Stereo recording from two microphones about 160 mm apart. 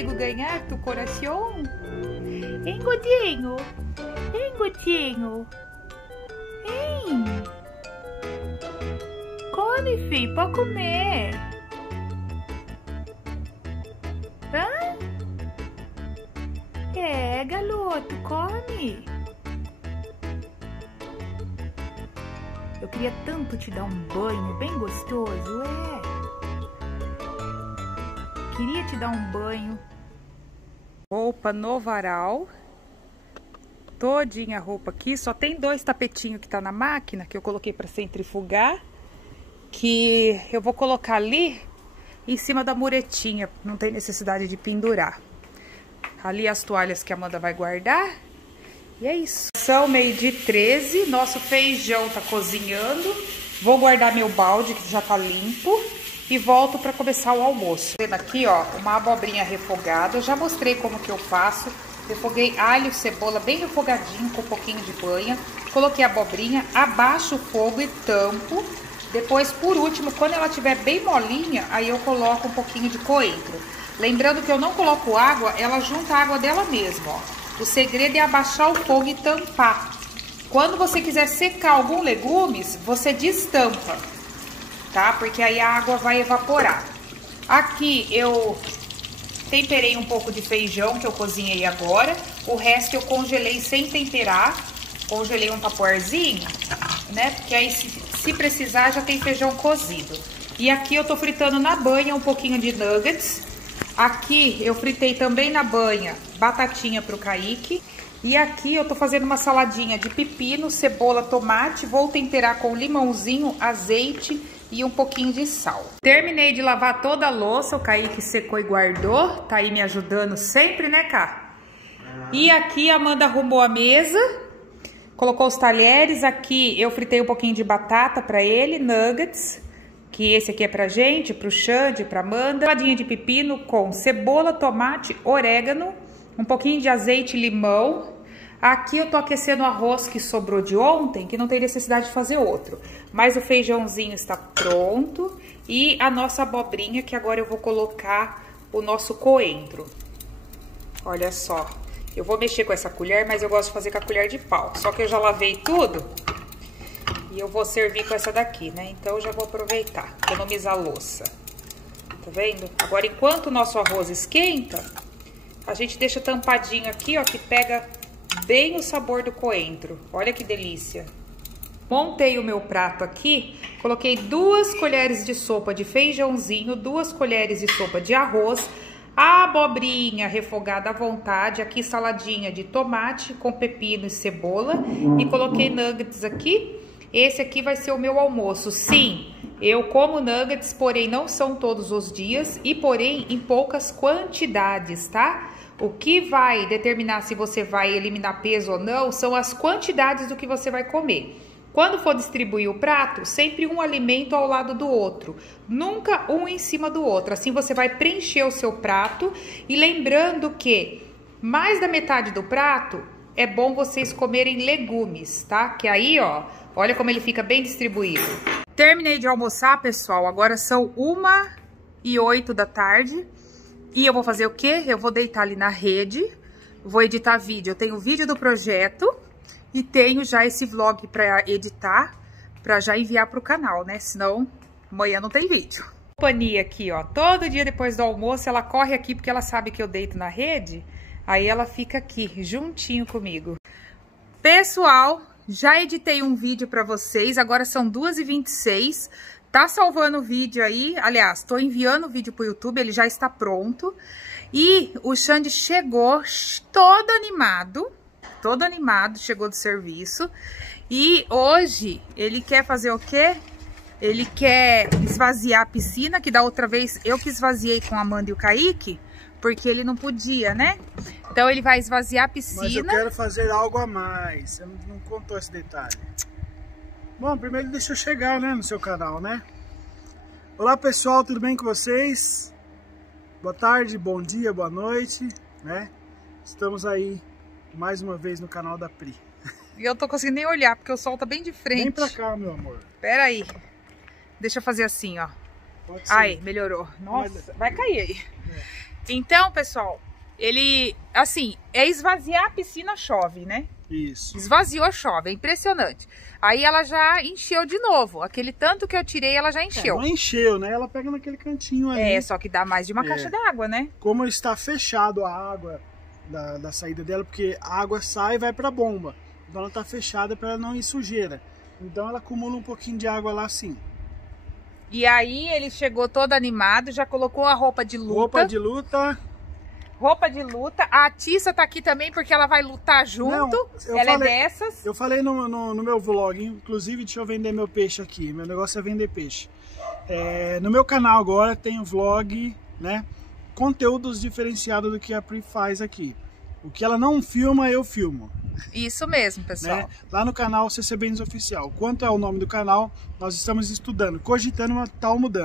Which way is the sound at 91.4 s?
Centre (ahead or behind).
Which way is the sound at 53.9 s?
35° right (ahead or behind).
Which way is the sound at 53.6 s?
55° right (ahead or behind).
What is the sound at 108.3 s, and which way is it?
A woman's voice, 15° right (ahead or behind).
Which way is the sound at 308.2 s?
10° left (ahead or behind).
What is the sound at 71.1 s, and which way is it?
Stir, centre (ahead or behind).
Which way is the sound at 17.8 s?
Centre (ahead or behind).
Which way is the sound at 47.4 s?
5° right (ahead or behind).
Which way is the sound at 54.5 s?
20° right (ahead or behind).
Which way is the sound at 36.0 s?
15° right (ahead or behind).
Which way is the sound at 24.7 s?
Centre (ahead or behind).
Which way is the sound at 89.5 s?
Centre (ahead or behind).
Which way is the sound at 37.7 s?
45° right (ahead or behind).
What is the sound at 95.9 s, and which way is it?
Speech, centre (ahead or behind).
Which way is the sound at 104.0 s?
15° left (ahead or behind).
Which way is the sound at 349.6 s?
35° right (ahead or behind).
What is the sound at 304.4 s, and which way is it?
Speech, 5° left (ahead or behind).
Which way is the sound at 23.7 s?
5° left (ahead or behind).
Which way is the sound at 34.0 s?
10° right (ahead or behind).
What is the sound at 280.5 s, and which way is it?
A man's voice, 20° right (ahead or behind).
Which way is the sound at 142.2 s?
25° right (ahead or behind).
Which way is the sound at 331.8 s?
25° left (ahead or behind).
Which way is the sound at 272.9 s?
25° right (ahead or behind).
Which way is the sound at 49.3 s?
20° right (ahead or behind).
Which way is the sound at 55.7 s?
10° right (ahead or behind).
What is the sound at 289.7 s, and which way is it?
A woman's voice, centre (ahead or behind).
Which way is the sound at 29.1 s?
Centre (ahead or behind).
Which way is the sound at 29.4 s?
10° left (ahead or behind).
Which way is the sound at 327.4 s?
20° left (ahead or behind).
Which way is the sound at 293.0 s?
5° right (ahead or behind).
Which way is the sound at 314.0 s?
30° right (ahead or behind).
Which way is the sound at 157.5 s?
5° left (ahead or behind).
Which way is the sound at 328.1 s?
5° right (ahead or behind).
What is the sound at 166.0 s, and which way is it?
A woman's voice, 5° left (ahead or behind).